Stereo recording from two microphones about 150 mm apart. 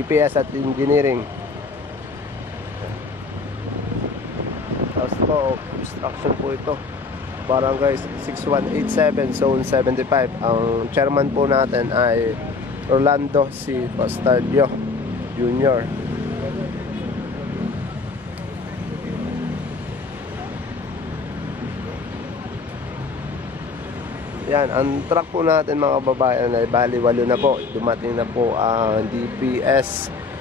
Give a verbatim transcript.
G P S at engineering. Tapos po, obstruction po ito. Barangay six one eight seven, Zone seventy-five. Ang chairman po natin ay Rolando C. Bastardio Junior Yan, ang truck po natin mga kababayan ay bali walo na po. Dumating na po ang D P S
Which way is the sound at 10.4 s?
35° right (ahead or behind).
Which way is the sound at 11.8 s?
25° right (ahead or behind).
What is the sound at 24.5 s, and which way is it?
Speech, 30° right (ahead or behind).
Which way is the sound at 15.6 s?
25° right (ahead or behind).